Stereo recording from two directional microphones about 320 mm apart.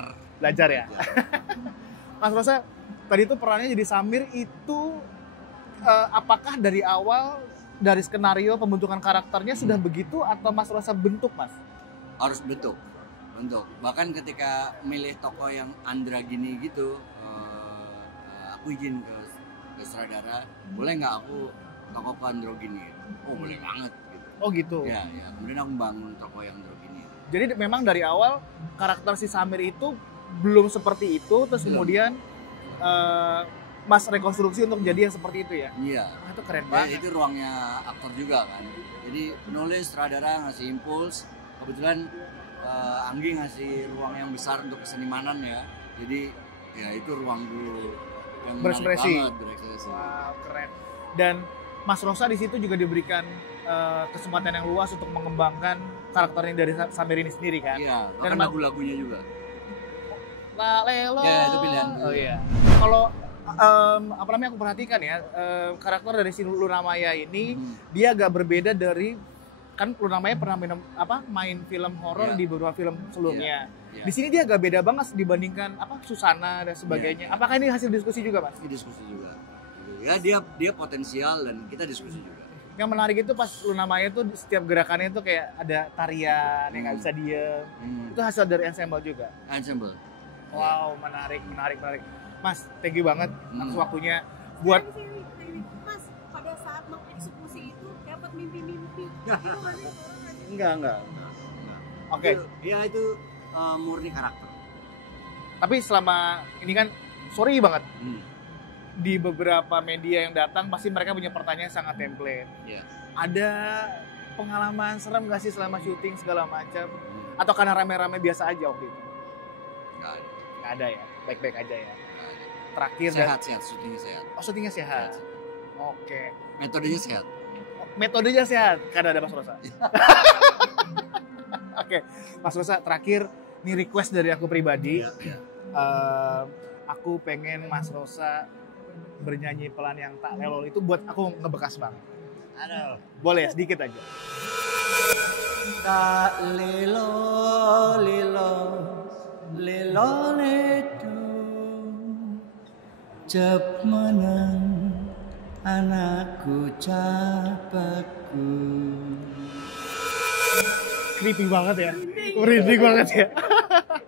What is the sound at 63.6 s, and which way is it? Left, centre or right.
Speech, left.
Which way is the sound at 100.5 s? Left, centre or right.
Right.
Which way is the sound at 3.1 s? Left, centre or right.
Left.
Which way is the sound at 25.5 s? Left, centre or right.
Right.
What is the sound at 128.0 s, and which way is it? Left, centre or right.
A man's voice, left.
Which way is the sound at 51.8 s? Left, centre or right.
Left.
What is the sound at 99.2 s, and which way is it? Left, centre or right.
Speech, right.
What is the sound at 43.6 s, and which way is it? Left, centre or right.
Speech, right.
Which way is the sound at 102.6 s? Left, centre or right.
Right.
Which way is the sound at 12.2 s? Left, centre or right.
Right.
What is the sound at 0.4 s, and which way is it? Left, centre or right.
A woman's voice, left.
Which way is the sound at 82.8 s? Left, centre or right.
Left.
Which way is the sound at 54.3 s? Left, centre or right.
Left.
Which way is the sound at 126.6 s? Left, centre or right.
Right.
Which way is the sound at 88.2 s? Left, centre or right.
Left.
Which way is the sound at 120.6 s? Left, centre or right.
Left.